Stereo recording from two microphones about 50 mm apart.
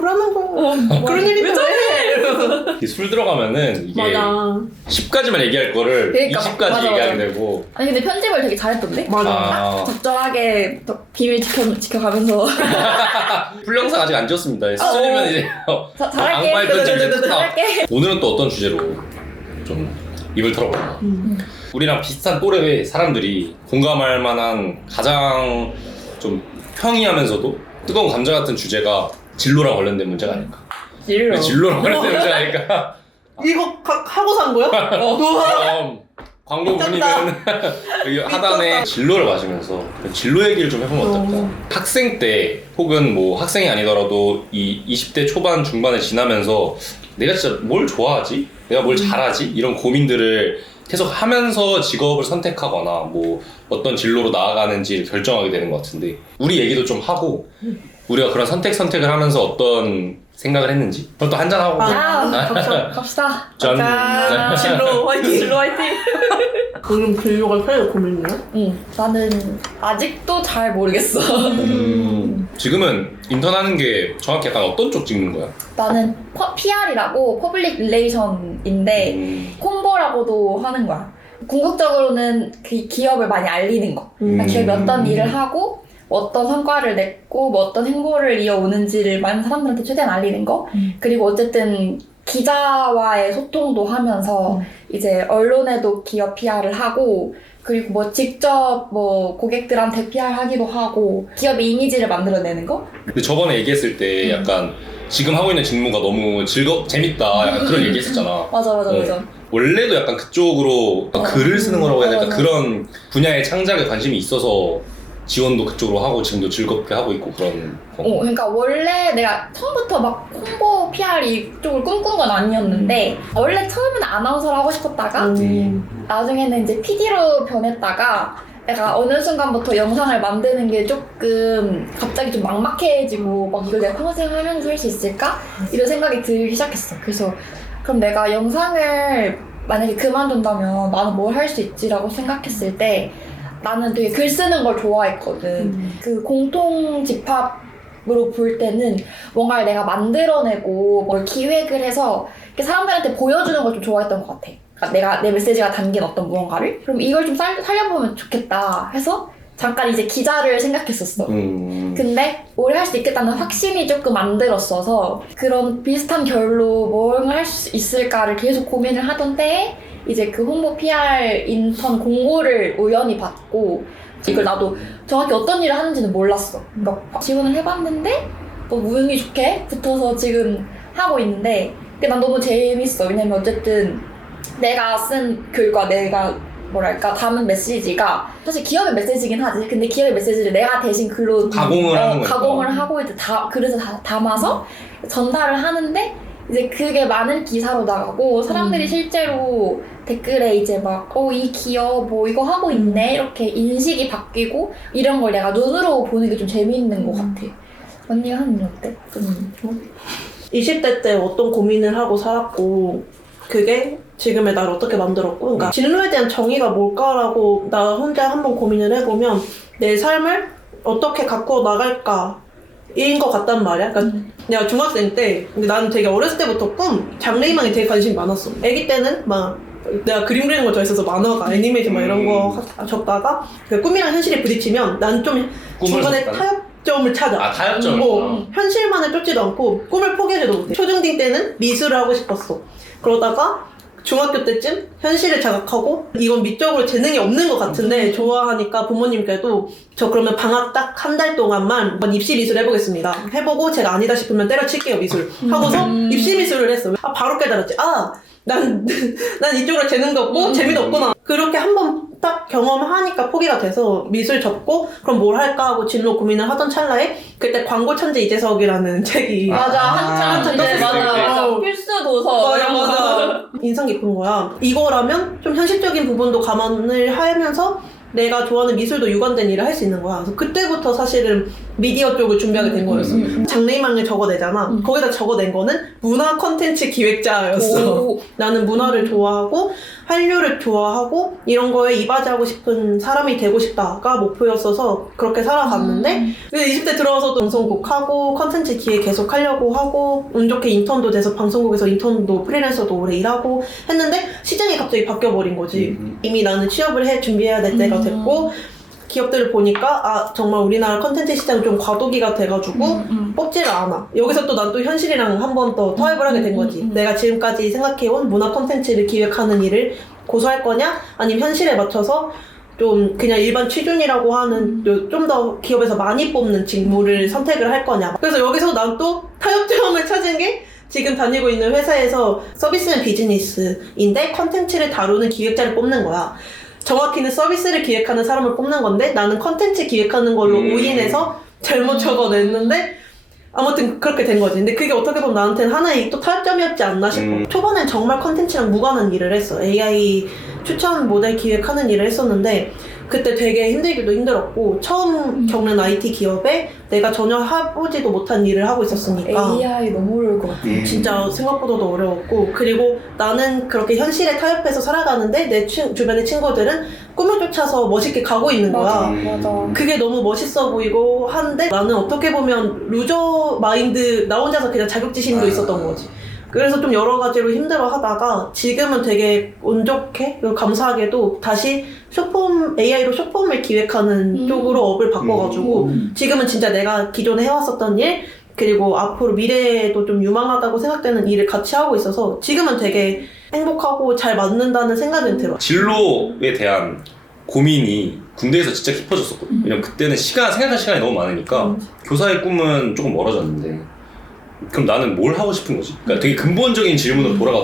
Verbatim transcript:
그러는 거. 어, 그러니까 왜? 술 들어가면은 이게 맞아. 십까지만 얘기할 거를 그러니까, 이십까지 맞아, 얘기하게 맞아. 되고. 아니 근데 편집을 되게 잘했던데? 맞아. 아. 적절하게 비밀 지켜, 지켜가면서. 풀영상 아직 안 지었습니다. 수준이면 어, 이제 악마의 편집 이제 탁. 오늘은 또 어떤 주제로 좀 입을 털어볼까? 음. 우리랑 비슷한 또래의 사람들이 공감할 만한 가장 좀 평이하면서도 뜨거운 감자 같은 주제가 진로랑 관련된 문제가 아닐까. 진로. 진로랑 관련된 문제가 아닐까. 이거 가, 하고 산 거야? 어. 광고 문의는 여기 하단에 진로를 마시면서 진로 얘기를 좀 해보면 어떨까. 어. 학생 때 혹은 뭐 학생이 아니더라도 이 이십 대 초반 중반을 지나면서 내가 진짜 뭘 좋아하지? 내가 뭘 잘하지? 이런 고민들을 계속 하면서 직업을 선택하거나 뭐 어떤 진로로 나아가는지 결정하게 되는 것 같은데 우리 얘기도 좀 하고 우리가 그런 선택 선택을 하면서 어떤 생각을 했는지 그럼 또 한잔하고 아, 갑시다. 갑시다. 짠. 짠. 진로 화이팅. 진로 화이팅. 그럼 진로가 제일 고민이야? 응. 나는 아직도 잘 모르겠어. 음, 지금은 인턴하는 게 정확히 약간 어떤 쪽 찍는 거야? 나는 피알이라고 퍼블릭 릴레이션인데 음. 홍보라고도 하는 거야. 궁극적으로는 그 기업을 많이 알리는 거. 음. 기업이 어떤 일을 하고 어떤 성과를 냈고 뭐 어떤 행보를 이어오는지를 많은 사람들한테 최대한 알리는 거. 음. 그리고 어쨌든 기자와의 소통도 하면서 음. 이제 언론에도 기업 피알을 하고 그리고 뭐 직접 뭐 고객들한테 피알 하기도 하고 기업의 이미지를 만들어내는 거. 근데 저번에 얘기했을 때 약간 음. 지금 하고 있는 직무가 너무 즐거 재밌다 약간 그런 얘기 했었잖아. 맞아 맞아 어. 맞아. 원래도 약간 그쪽으로 어. 글을 쓰는 거라고 해야 될까. 어, 그런 분야의 창작에 관심이 있어서 지원도 그쪽으로 하고 지금도 즐겁게 하고 있고 그런 거. 어, 그러니까 원래 내가 처음부터 막 홍보 피알 이쪽을 꿈꾼 건 아니었는데 원래 처음에는 아나운서를 하고 싶었다가 음. 나중에는 이제 피디로 변했다가 내가 어느 순간부터 영상을 만드는 게 조금 갑자기 좀 막막해지고 막 이걸 내가 평생 하면서 할 수 있을까? 이런 생각이 들기 시작했어. 그래서 그럼 내가 영상을 만약에 그만둔다면 나는 뭘 할 수 있지라고 생각했을 때 나는 되게 글 쓰는 걸 좋아했거든. 음. 그 공통 집합으로 볼 때는 뭔가를 내가 만들어내고 뭘 기획을 해서 사람들한테 보여주는 걸 좀 좋아했던 것 같아. 그러니까 내가 내 메시지가 담긴 어떤 무언가를 그럼 이걸 좀 살, 살려보면 좋겠다 해서 잠깐 이제 기자를 생각했었어. 음. 근데 오래 할 수 있겠다는 확신이 조금 안 들었어서 그런 비슷한 결로 뭘 할 수 있을까를 계속 고민을 하던 때에 이제 그 홍보 피알 인턴 공고를 우연히 받고 이걸 나도 정확히 어떤 일을 하는지는 몰랐어. 그러니까 지원을 해봤는데 뭐 우연히 좋게 붙어서 지금 하고 있는데 근데 난 너무 재밌어. 왜냐면 어쨌든 내가 쓴 글과 내가 뭐랄까 담은 메시지가 사실 기업의 메시지긴 하지. 근데 기업의 메시지를 내가 대신 글로 가공을 어, 하는 가공을 거니까. 하고 이제 다 그래서 다 담아서 전달을 하는데 이제 그게 많은 기사로 나가고 사람들이 음. 실제로 댓글에 이제 막 어 이 기업 뭐 이거 하고 있네 이렇게 인식이 바뀌고 이런 걸 내가 눈으로 보는 게 좀 재미있는 것 같아. 언니가 하는 일 어때? 좀 이십 대 때 어떤 고민을 하고 살았고 그게 지금의 나를 어떻게 만들었고 그러니까 음. 진로에 대한 정의가 뭘까라고 나 혼자 한번 고민을 해보면 내 삶을 어떻게 가꾸어 나갈까 인 것 같단 말이야. 그러니까 음. 내가 중학생 때, 근데 나는 되게 어렸을 때부터 꿈, 장래희망에 되게 관심이 많았어. 애기 때는 막 내가 그림 그리는 거 좋아했어서 만화가, 애니메이션 막 이런 거 적다가 그 꿈이랑 현실이 부딪히면 난 좀 중간에 타협점을 찾아. 아, 타협점을? 어, 현실만을 쫓지도 않고 꿈을 포기하지도 못해. 초중딩 때는 미술을 하고 싶었어. 그러다가 중학교 때쯤 현실을 자각하고 이건 미적으로 재능이 없는 것 같은데 좋아하니까 부모님께도 저 그러면 방학 딱 한 달 동안만 한번 입시 미술 해보겠습니다. 해보고 제가 아니다 싶으면 때려칠게요 미술 하고서 음. 입시 미술을 했어. 아, 바로 깨달았지. 아, 난, 난 이쪽으로 재능도 없고 음. 재미도 없구나. 그렇게 한번 딱 경험하니까 포기가 돼서 미술 접고 그럼 뭘 할까 하고 진로 고민을 하던 찰나에 그때 광고 천재 이재석이라는 책이 맞아 한참 한참 떴었어. 맞아 어. 필수 도서 맞아 맞아 인상 깊은 거야. 이거라면 좀 현실적인 부분도 감안을 하면서 내가 좋아하는 미술도 유관된 일을 할 수 있는 거야. 그래서 그때부터 사실은 미디어 쪽을 준비하게 된 거였어. 음, 음. 장래희망을 적어내잖아. 음. 거기다 적어낸 거는 문화 콘텐츠 기획자였어. 오. 나는 문화를 좋아하고 한류를 좋아하고 이런 거에 이바지하고 싶은 사람이 되고 싶다가 목표였어서 그렇게 살아갔는데 음. 이십 대 들어와서도 방송국 하고 콘텐츠 기획 계속 하려고 하고 운 좋게 인턴도 돼서 방송국에서 인턴도 프리랜서도 오래 일하고 했는데 시장이 갑자기 바뀌어버린 거지. 음. 이미 나는 취업을 해 준비해야 될 때가 음. 됐고 기업들을 보니까 아 정말 우리나라 컨텐츠 시장 좀 과도기가 돼가지고 음, 음. 뽑지를 않아. 여기서 또 난 또 현실이랑 한 번 더 타협을 하게 된 거지. 음, 음. 내가 지금까지 생각해온 문화 컨텐츠를 기획하는 일을 고수할 거냐 아니면 현실에 맞춰서 좀 그냥 일반 취준이라고 하는 좀 더 기업에서 많이 뽑는 직무를 선택을 할 거냐. 그래서 여기서 난 또 타협점을 찾은 게 지금 다니고 있는 회사에서 서비스는 비즈니스인데 컨텐츠를 다루는 기획자를 뽑는 거야. 정확히는 서비스를 기획하는 사람을 뽑는 건데 나는 컨텐츠 기획하는 걸로 음. 오인해서 잘못 적어냈는데 아무튼 그렇게 된 거지. 근데 그게 어떻게 보면 나한테는 하나의 또 타협점이었지 않나 싶어. 음. 초반엔 정말 컨텐츠랑 무관한 일을 했어. 에이아이 추천 모델 기획하는 일을 했었는데 그때 되게 힘들기도 힘들었고 처음 겪는 아이티 기업에 내가 전혀 해보지도 못한 일을 하고 있었으니까 에이아이 너무 어려울 것 같아. 음. 진짜 생각보다도 어려웠고 그리고 나는 그렇게 현실에 타협해서 살아가는데 내 친, 주변의 친구들은 꿈을 쫓아서 멋있게 가고 있는 거야. 맞아, 맞아. 그게 너무 멋있어 보이고 한데 나는 어떻게 보면 루저 마인드 나 혼자서 그냥 자격지심도 아. 있었던 거지. 그래서 좀 여러 가지로 힘들어 하다가 지금은 되게 운 좋게 감사하게도 다시 숏폼 에이아이로 숏폼을 기획하는 음. 쪽으로 업을 바꿔가지고 음. 지금은 진짜 내가 기존에 해왔었던 일 그리고 앞으로 미래에도 좀 유망하다고 생각되는 일을 같이 하고 있어서 지금은 되게 행복하고 잘 맞는다는 생각은 들어. 진로에 대한 고민이 군대에서 진짜 깊어졌었거든. 음. 왜냐면 그때는 시간 생각할 시간이 너무 많으니까 음. 교사의 꿈은 조금 멀어졌는데 그럼 나는 뭘 하고 싶은 거지? 그러니까 되게 근본적인 질문으로 돌아가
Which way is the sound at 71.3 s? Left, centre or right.
Left.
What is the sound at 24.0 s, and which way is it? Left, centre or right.
Speech, centre.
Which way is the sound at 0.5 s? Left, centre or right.
Centre.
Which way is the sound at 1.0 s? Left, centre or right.
Right.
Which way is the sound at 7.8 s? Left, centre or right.
Right.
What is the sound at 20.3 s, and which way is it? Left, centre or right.
Speech, centre.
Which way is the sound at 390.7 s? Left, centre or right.
Right.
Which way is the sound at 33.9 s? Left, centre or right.
Centre.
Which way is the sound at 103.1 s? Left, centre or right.
Centre.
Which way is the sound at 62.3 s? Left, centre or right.
Centre.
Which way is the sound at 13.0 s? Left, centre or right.
Centre.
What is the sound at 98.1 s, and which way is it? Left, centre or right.
Speech, right.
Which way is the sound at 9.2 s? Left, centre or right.
Centre.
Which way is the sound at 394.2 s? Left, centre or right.
Right.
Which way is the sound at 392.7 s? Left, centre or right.
Right.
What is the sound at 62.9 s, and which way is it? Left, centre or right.
Speech, right.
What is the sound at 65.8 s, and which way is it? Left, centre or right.
Speech, centre.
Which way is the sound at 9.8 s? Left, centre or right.
Right.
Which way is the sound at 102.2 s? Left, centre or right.
Centre.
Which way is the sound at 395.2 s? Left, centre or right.
Centre.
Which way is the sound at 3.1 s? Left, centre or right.
Centre.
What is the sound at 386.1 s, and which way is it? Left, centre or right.
A woman's voice, right.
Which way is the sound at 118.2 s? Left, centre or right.
Right.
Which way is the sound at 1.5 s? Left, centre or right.
Right.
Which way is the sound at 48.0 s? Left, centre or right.
Centre.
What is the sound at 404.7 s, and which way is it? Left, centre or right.
Speech, centre.